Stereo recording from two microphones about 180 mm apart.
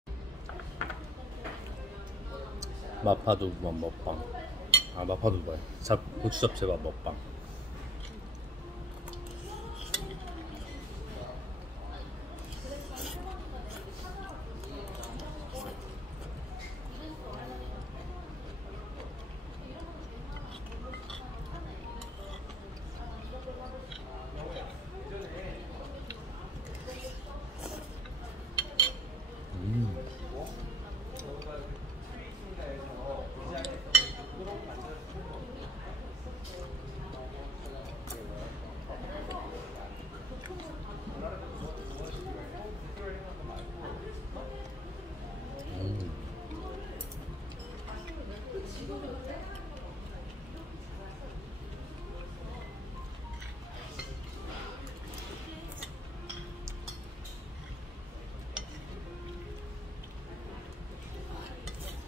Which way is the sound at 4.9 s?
20° right (ahead or behind).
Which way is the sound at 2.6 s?
15° right (ahead or behind).